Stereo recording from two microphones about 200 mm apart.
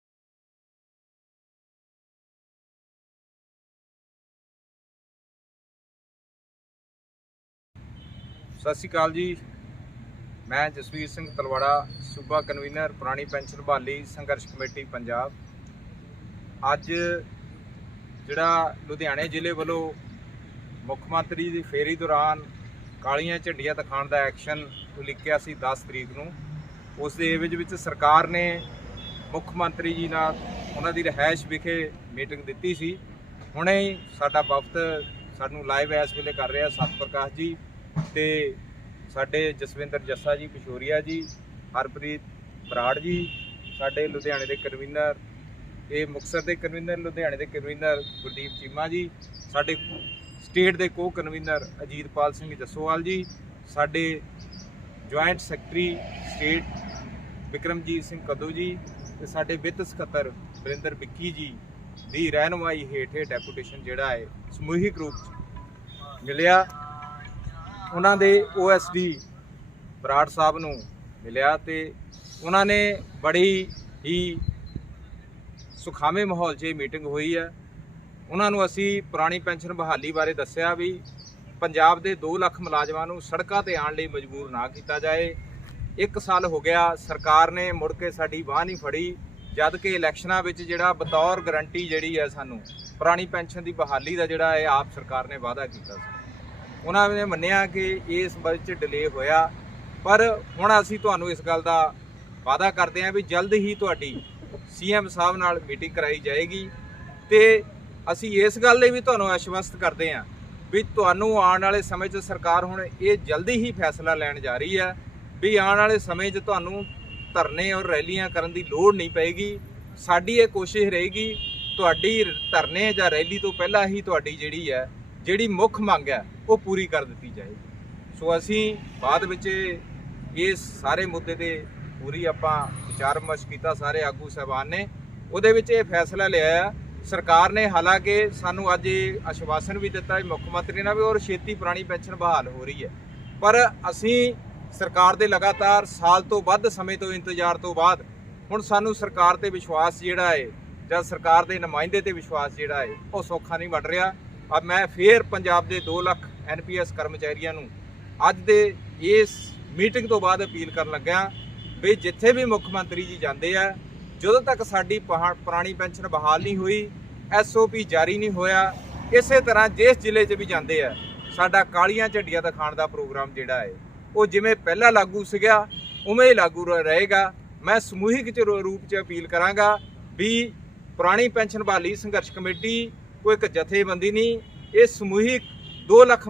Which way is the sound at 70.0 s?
5° left (ahead or behind).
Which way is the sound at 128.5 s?
Centre (ahead or behind).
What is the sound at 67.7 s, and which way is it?
A man's voice, 20° left (ahead or behind).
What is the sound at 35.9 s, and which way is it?
Speech, 15° right (ahead or behind).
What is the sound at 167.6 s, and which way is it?
Speech, centre (ahead or behind).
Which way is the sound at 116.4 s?
5° right (ahead or behind).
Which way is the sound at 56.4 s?
15° right (ahead or behind).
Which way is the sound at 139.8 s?
Centre (ahead or behind).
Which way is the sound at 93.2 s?
Centre (ahead or behind).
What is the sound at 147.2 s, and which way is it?
Speech, centre (ahead or behind).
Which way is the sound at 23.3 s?
Centre (ahead or behind).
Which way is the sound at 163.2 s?
Centre (ahead or behind).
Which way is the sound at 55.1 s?
15° right (ahead or behind).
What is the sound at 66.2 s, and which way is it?
Speech, 5° left (ahead or behind).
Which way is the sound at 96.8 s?
Centre (ahead or behind).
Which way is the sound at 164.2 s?
15° right (ahead or behind).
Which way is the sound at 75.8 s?
Centre (ahead or behind).